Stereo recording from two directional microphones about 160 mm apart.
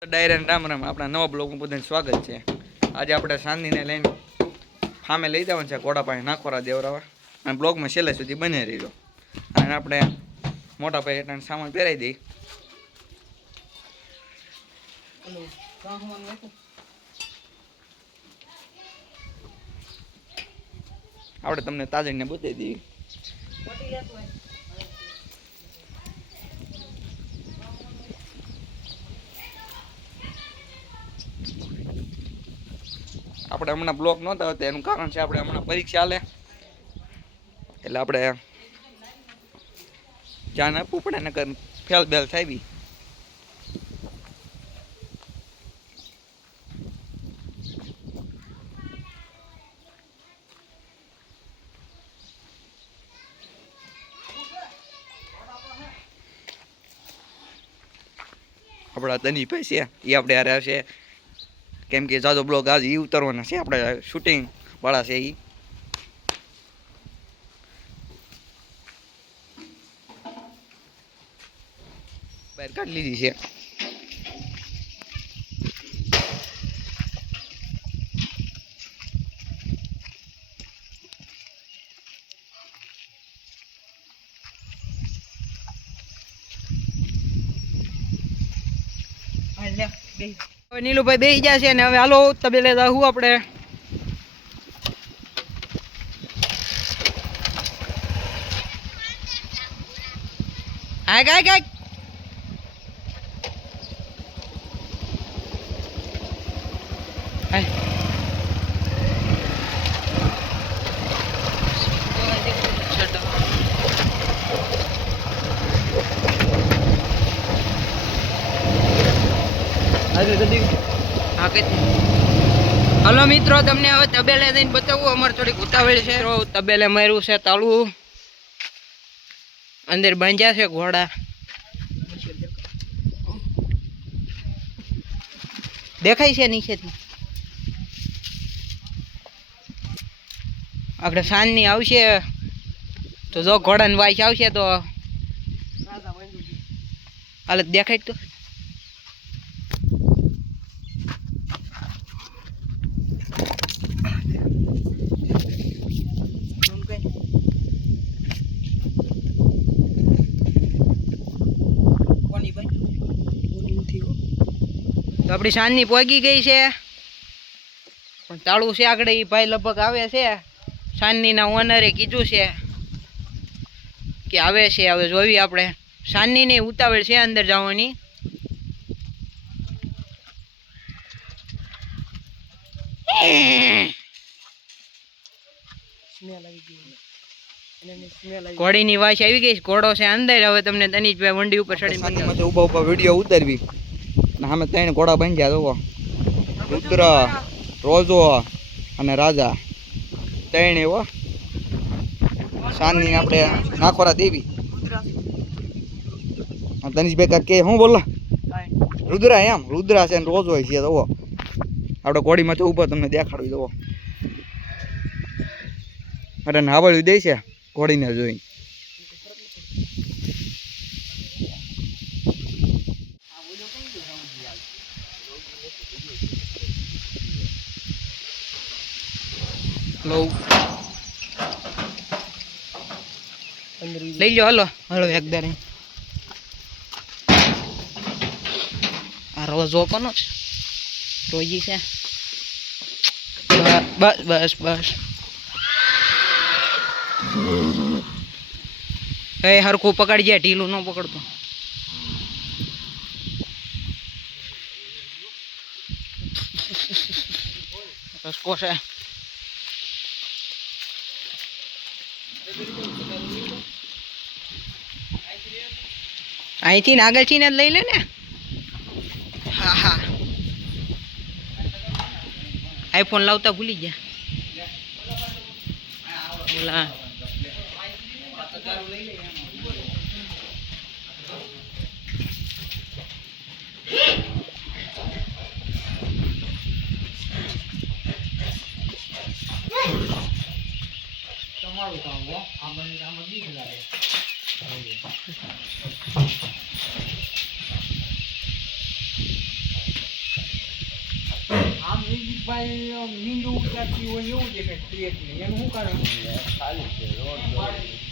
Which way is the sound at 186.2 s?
40° left (ahead or behind).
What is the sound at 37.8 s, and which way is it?
Speech, 10° right (ahead or behind).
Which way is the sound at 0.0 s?
15° right (ahead or behind).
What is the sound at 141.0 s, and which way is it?
Speech, 25° right (ahead or behind).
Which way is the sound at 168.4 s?
Centre (ahead or behind).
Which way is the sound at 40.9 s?
5° right (ahead or behind).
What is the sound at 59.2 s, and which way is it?
A man's voice, 20° right (ahead or behind).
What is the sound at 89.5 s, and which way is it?
Cricket, 5° right (ahead or behind).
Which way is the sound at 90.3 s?
5° left (ahead or behind).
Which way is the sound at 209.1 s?
10° right (ahead or behind).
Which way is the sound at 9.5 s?
10° right (ahead or behind).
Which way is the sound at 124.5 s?
10° right (ahead or behind).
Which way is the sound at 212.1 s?
10° right (ahead or behind).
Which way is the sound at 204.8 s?
20° right (ahead or behind).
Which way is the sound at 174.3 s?
5° right (ahead or behind).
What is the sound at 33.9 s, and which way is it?
Speech, 15° left (ahead or behind).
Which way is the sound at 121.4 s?
5° right (ahead or behind).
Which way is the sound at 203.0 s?
10° right (ahead or behind).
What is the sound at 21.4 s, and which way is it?
A man's voice, 5° right (ahead or behind).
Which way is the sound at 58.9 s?
10° right (ahead or behind).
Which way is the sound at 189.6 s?
Centre (ahead or behind).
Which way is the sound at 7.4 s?
15° right (ahead or behind).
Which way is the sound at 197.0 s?
10° right (ahead or behind).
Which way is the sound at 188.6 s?
10° right (ahead or behind).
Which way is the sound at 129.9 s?
15° right (ahead or behind).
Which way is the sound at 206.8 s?
15° right (ahead or behind).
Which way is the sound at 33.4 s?
10° left (ahead or behind).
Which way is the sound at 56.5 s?
55° left (ahead or behind).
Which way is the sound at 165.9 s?
10° right (ahead or behind).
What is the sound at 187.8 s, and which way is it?
Speech, 45° left (ahead or behind).